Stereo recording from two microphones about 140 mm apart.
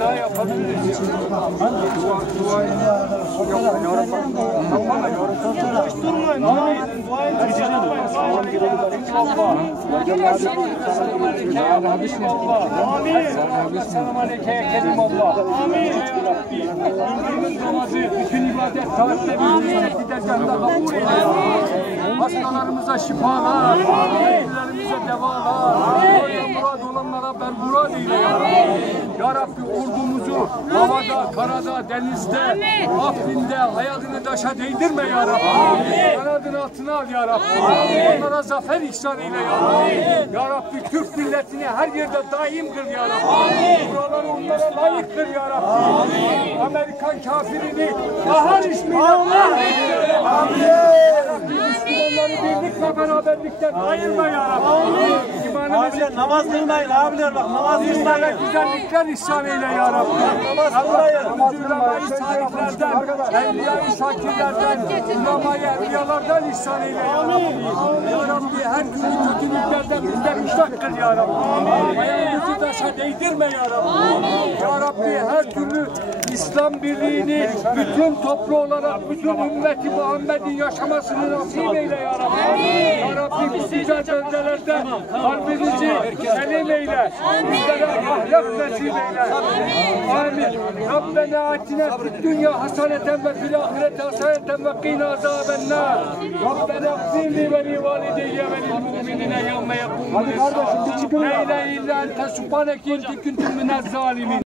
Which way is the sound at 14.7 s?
35° right (ahead or behind).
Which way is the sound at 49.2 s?
30° right (ahead or behind).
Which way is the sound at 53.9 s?
10° right (ahead or behind).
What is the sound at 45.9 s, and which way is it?
Speech, 40° right (ahead or behind).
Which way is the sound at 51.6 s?
90° right.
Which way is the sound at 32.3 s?
90° right.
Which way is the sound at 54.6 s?
40° right (ahead or behind).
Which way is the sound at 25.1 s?
10° left (ahead or behind).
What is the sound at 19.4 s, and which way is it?
Speech, 60° right (ahead or behind).